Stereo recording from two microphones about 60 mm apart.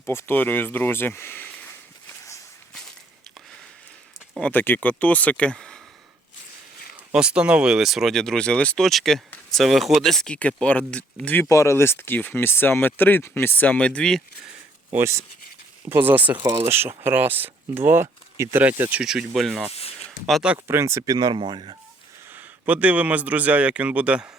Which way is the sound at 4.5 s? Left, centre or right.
Left.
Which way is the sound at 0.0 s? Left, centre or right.
Left.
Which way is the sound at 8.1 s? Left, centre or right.
Centre.